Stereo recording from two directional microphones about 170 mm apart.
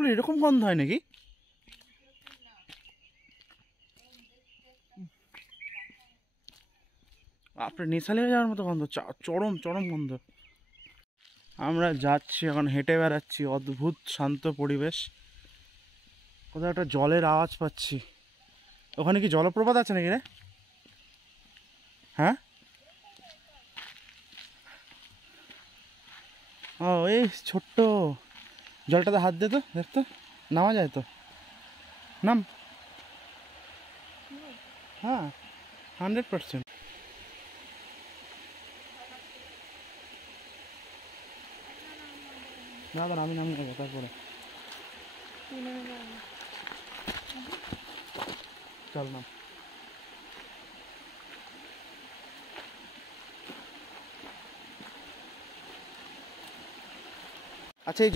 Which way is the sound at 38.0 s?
35° right (ahead or behind).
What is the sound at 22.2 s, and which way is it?
Speech, 10° right (ahead or behind).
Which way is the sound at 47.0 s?
20° left (ahead or behind).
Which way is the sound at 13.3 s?
20° right (ahead or behind).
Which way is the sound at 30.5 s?
25° right (ahead or behind).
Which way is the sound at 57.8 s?
20° left (ahead or behind).